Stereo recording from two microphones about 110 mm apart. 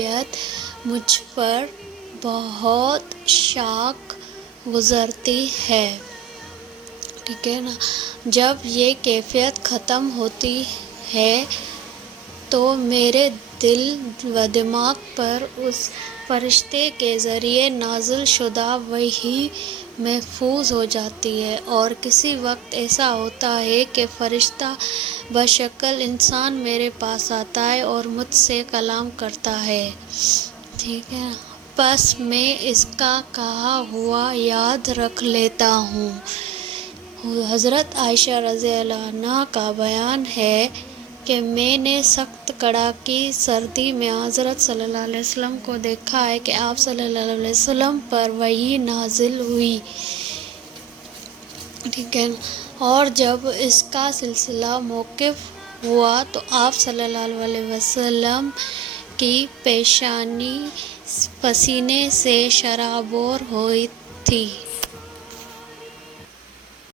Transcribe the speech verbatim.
मुझ पर बहुत शक गुजरती है। ठीक है ना। जब ये कैफियत ख़त्म होती है तो मेरे दिल व दिमाग पर उस फरिश्ते के ज़रिए नाज़िल शुदा वही महफूज हो जाती है। और किसी वक्त ऐसा होता है कि फ़रिश्ता बशक्ल इंसान मेरे पास आता है और मुझसे कलाम करता है। ठीक है। बस मैं इसका कहा हुआ याद रख लेता हूँ। हज़रत आयशा रज़ियल्लाहु अन्हा का बयान है कि मैंने सख्त कड़ाकी सर्दी में हज़रत सल्लल्लाहु अलैहि वसल्लम को देखा है कि आप सल्लल्लाहु अलैहि वसल्लम पर वही नाजिल हुई। ठीक है। और जब इसका सिलसिला मौक़िफ़ हुआ तो आप सल्लल्लाहु अलैहि वसल्लम की पेशानी पसीने से शराबोर हुई थी।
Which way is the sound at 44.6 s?
70° right (ahead or behind).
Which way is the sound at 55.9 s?
55° right (ahead or behind).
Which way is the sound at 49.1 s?
60° right (ahead or behind).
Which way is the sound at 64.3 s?
65° right (ahead or behind).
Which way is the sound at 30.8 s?
65° right (ahead or behind).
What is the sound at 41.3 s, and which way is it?
A woman's voice, 60° right (ahead or behind).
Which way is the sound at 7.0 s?
55° right (ahead or behind).